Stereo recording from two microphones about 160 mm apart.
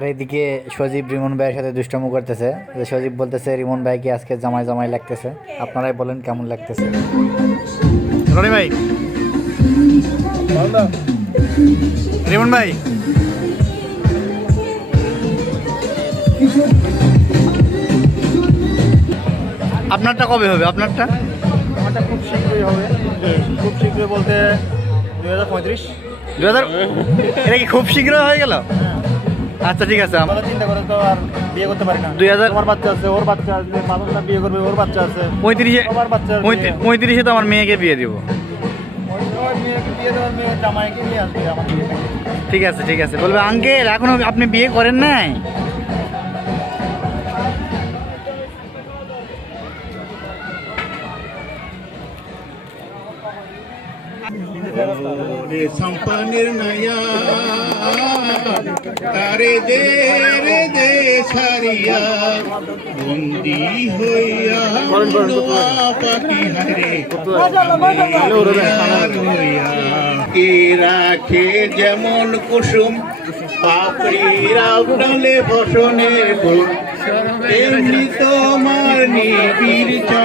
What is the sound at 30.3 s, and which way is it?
Speech, 40° right (ahead or behind).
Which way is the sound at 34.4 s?
40° right (ahead or behind).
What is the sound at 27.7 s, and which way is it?
A man's voice, 15° right (ahead or behind).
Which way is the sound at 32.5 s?
30° right (ahead or behind).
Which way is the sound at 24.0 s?
40° right (ahead or behind).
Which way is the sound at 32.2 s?
10° right (ahead or behind).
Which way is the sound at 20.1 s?
5° right (ahead or behind).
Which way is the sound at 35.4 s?
10° right (ahead or behind).